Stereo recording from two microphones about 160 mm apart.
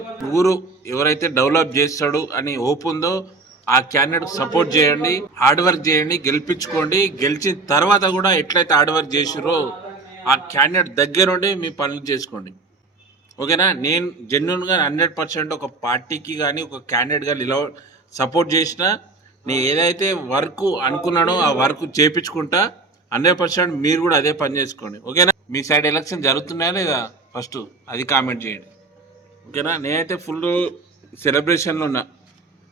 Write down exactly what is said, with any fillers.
ఊరు ఎవరైతే డెవలప్ చేస్తాడు అని హోప్ ఉందో ఆ క్యాండిడేట్ సపోర్ట్ చేయండి, హార్డ్ వర్క్ చేయండి, గెలిపించుకోండి. గెలిచిన తర్వాత కూడా ఎట్లయితే హార్డ్ వర్క్ చేసిరో ఆ క్యాండిడేట్ దగ్గరుండి మీ పనులు చేసుకోండి. ఓకేనా? నేను జెన్యున్గా హండ్రెడ్ పర్సెంట్ ఒక పార్టీకి కానీ ఒక క్యాండిడేట్గా నిలవ సపోర్ట్ చేసిన నేను ఏదైతే వర్క్ అనుకున్నానో ఆ వర్క్ చేయించుకుంటా. హండ్రెడ్ పర్సెంట్ మీరు కూడా అదే పని చేసుకోండి. ఓకేనా? మీ సైడ్ ఎలక్షన్ జరుగుతున్నాయా లేదా ఫస్ట్ అది కామెంట్ చేయండి. ఓకేనా? నేనైతే ఫుల్ సెలబ్రేషన్లో ఉన్నా.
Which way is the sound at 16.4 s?
25° left (ahead or behind).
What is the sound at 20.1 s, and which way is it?
A man's voice, 20° left (ahead or behind).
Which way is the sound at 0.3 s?
20° left (ahead or behind).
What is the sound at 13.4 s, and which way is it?
A man's voice, 20° left (ahead or behind).